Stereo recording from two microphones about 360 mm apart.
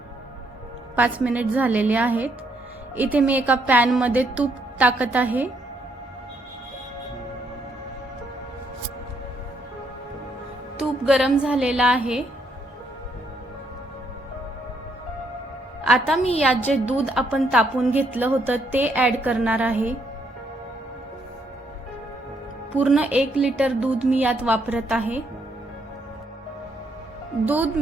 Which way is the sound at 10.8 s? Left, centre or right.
Centre.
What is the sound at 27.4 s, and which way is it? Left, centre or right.
Speech, centre.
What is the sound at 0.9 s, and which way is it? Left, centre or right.
A woman's voice, centre.